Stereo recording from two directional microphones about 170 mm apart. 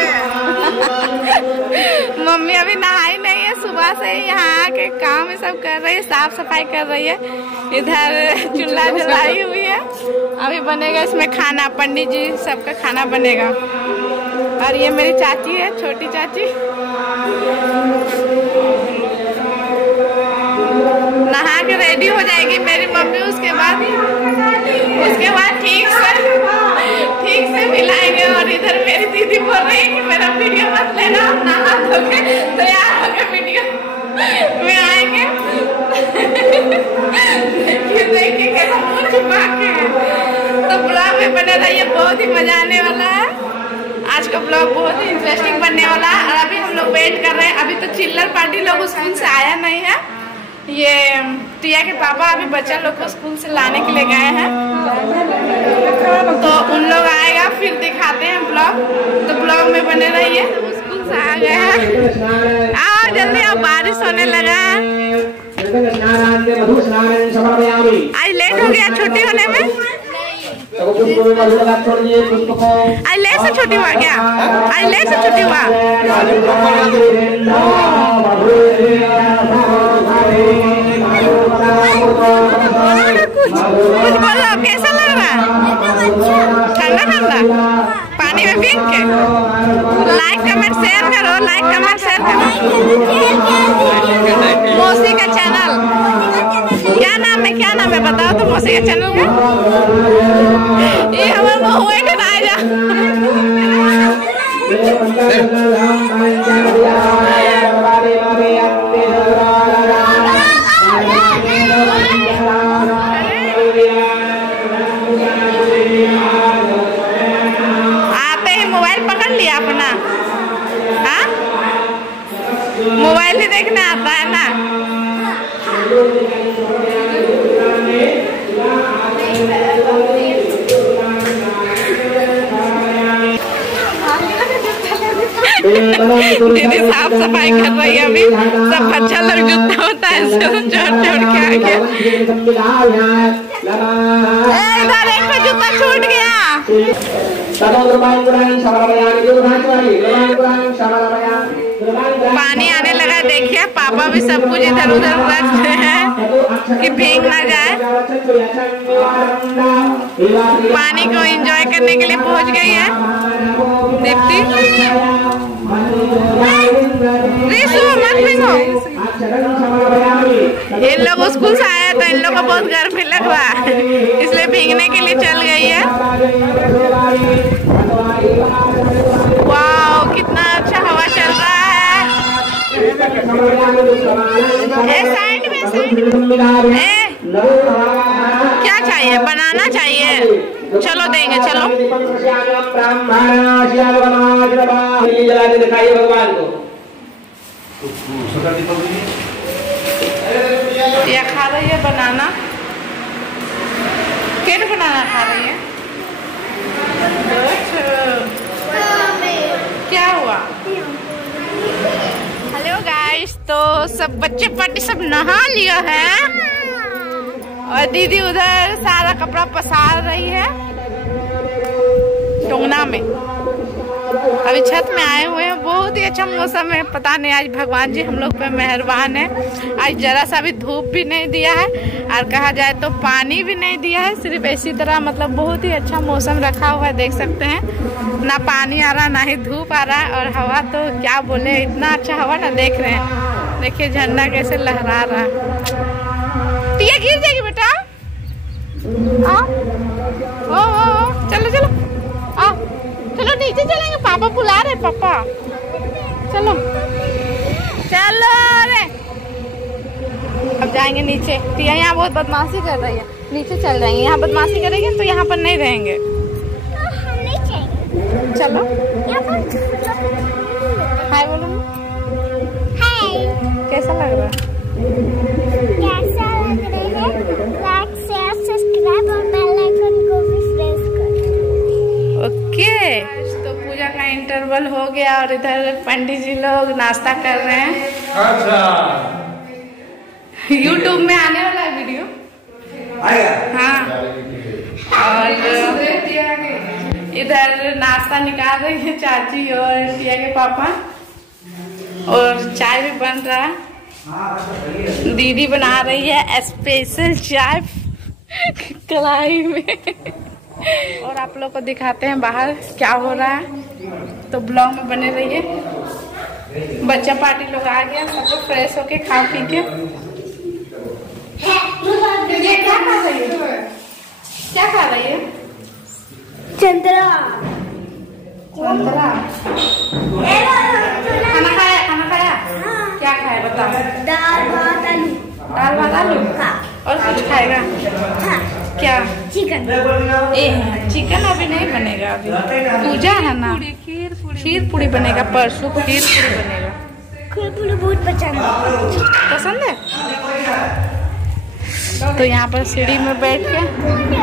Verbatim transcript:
Mummy अभी नहाई नहीं है, सुबह से यहाँ के काम ये सब कर रही है, साफ सफाई कर रही है। इधर चूल्हा जलाई हुई है, अभी बनेगा इसमें खाना, पंडित जी सबका खाना बनेगा। और ये मेरी चाची है, छोटी चाची, नहा के रेडी हो जाएगी मेरी मम्मी। उसके बाद उसके बाद ठीक से ठीक से मिलाएंगे। और इधर मेरी दीदी बोल रही है कि मेरा वीडियो मत लेना, नहा धो के तैयार होके वीडियो में आएंगे। देखिए देखिए कैसा मुँह छुपा के है। तो ब्लॉग में बने रहिए, बहुत ही मजा आने वाला है। आज का ब्लॉग बहुत ही इंटरेस्टिंग बनने वाला है। और अभी हम लोग वेट कर रहे हैं, अभी तो चिल्लर पार्टी लोग स्कूल से आया नहीं है। ये टिया के पापा अभी बच्चा लोग को स्कूल से लाने के लिए गए हैं, तो उन लोग आएगा फिर दिखाते हैं ब्लॉग। तो ब्लॉग में बने रहिए। स्कूल से आ गए हैं, आओ जल्दी, अब बारिश होने लगा है। आज लेट हो गया छुट्टी होने में, आज लेट से छुट्टी हुआ क्या? आज लेट से छुट्टी हुआ। कुछ कुछ बोलो, कैसा लग रहा है? ठंडा ठंडा पानी में भीग के। लाइक कमेंट शेयर करो, लाइक कमेंट शेयर करो। मौसी का चैनल क्या नाम है? क्या नाम है बताओ तो मौसी का चैनल का। ये हमारे हुए के ना जा आते ही मोबाइल पकड़ लिया अपना। हाँ मोबाइल ही देखने आता है ना। दीदी साफ सफाई कर रही है अभी। सब बच्चा लोग जूता होता है जोड़ जोड़ के आगे। इधर एक पे जूता छूट गया। पानी आने लगा, देखिए पापा भी सब कुछ इधर उधर रखते हैं कि भीग ना जाए। पानी को एंजॉय करने के लिए पहुंच गई है दीप्ति। मत भीगो। इन लोग स्कूल से आए तो इन लोग को बहुत गर्मी लग रहा है, इसलिए भीगने के लिए चल गई है। वाह कितना अच्छा हवा चल रहा है। ए साइड में साइड में। ए क्या चाहिए? बनाना चाहिए, चलो देंगे। चलो भगवान को ये खा रही है बनाना। क्या बनाना खा रही है? क्या हुआ? हेलो गाइस, तो सब बच्चे पार्टी सब नहा लिया है और दीदी उधर सारा कपड़ा पसार रही है टोंगना में। अभी छत में आए हुए हैं, बहुत ही अच्छा मौसम है। पता नहीं आज भगवान जी हम लोग पे मेहरबान है। आज जरा सा भी धूप भी नहीं दिया है और कहा जाए तो पानी भी नहीं दिया है। सिर्फ इसी तरह मतलब बहुत ही अच्छा मौसम रखा हुआ है, देख सकते हैं। ना पानी आ रहा ना ही धूप आ रहा है और हवा तो क्या बोले, इतना अच्छा हवा ना। देख रहे हैं, देखिए झंडा कैसे लहरा रहा है। टिया गिर जाएगी बेटा। आओ ओ, ओ, ओ, चलो चलो आओ, चलो नीचे चलेंगे। पापा बुला रहे, पापा चलो चलो रे। अब जाएंगे नीचे। टिया यहाँ बहुत बदमाशी कर रही है, नीचे चल जाएंगे। यहाँ बदमाशी करेंगे तो यहाँ पर नहीं रहेंगे। चलो हाय बोलो। हाय, कैसा लग रहा है? कैसा लग रहा है? लाइक शेयर सब्सक्राइब और बेल आइकन को भी प्रेस करो। ओके, तो पूजा का इंटरवल हो गया और इधर पंडित जी लोग नाश्ता कर रहे हैं। अच्छा, यूट्यूब में आने वाला है वीडियो आएगा। हाँ, और इधर नाश्ता निकाल रही है चाची और टिया के पापा, और चाय भी बन रहा है। दीदी बना रही है स्पेशल चाय कढ़ाई में। और आप लोग को दिखाते हैं बाहर क्या हो रहा है, तो ब्लॉग में बने रहिए। बच्चा पार्टी लोग आ गया, सब लोग फ्रेश होके खा पी के। क्या खा रही है? क्या खा रही है? चंद्रा। चंद्रा खाना खाया? खाना खाया? हाँ। क्या खाया बताओ? दाल भात आलू। दाल भात आलू? हाँ। और कुछ खाएगा? हाँ। क्या? चिकन। ए चिकन अभी नहीं बनेगा, अभी पूजा है ना। खीर पूरी खीर पूरी बनेगा, परसों को खीर पूरी बनेगा। खीर पूरी बहुत पसंद है। पसंद है? तो यहाँ पर सीढ़ी में बैठ के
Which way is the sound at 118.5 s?
5° left (ahead or behind).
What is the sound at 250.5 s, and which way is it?
Music, 5° right (ahead or behind).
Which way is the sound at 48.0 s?
Centre (ahead or behind).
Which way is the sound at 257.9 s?
10° right (ahead or behind).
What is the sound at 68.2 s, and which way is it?
A woman's voice, 10° left (ahead or behind).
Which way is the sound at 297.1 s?
10° right (ahead or behind).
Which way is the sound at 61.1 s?
Centre (ahead or behind).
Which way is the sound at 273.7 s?
15° right (ahead or behind).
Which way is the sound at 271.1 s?
20° right (ahead or behind).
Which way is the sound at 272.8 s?
Centre (ahead or behind).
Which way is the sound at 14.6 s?
10° right (ahead or behind).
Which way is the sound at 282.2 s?
10° left (ahead or behind).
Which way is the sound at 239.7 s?
Centre (ahead or behind).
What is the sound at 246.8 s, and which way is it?
Speech, 5° right (ahead or behind).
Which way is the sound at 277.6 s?
10° left (ahead or behind).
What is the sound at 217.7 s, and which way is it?
Speech, 10° right (ahead or behind).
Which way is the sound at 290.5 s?
5° right (ahead or behind).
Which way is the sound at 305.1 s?
Centre (ahead or behind).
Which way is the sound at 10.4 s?
Centre (ahead or behind).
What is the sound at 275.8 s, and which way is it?
Children playing, 10° left (ahead or behind).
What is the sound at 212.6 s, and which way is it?
Music, 5° left (ahead or behind).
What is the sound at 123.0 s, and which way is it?
A woman's voice, centre (ahead or behind).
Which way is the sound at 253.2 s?
5° left (ahead or behind).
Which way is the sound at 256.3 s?
10° right (ahead or behind).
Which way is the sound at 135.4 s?
Centre (ahead or behind).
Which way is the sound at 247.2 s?
5° right (ahead or behind).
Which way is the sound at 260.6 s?
5° left (ahead or behind).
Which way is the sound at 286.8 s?
Centre (ahead or behind).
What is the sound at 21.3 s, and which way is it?
A woman's voice, centre (ahead or behind).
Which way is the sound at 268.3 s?
20° right (ahead or behind).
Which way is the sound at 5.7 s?
10° right (ahead or behind).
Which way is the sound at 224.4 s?
Centre (ahead or behind).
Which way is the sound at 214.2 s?
5° right (ahead or behind).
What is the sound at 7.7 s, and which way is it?
Speech, 10° right (ahead or behind).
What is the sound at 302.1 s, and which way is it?
A woman's voice, centre (ahead or behind).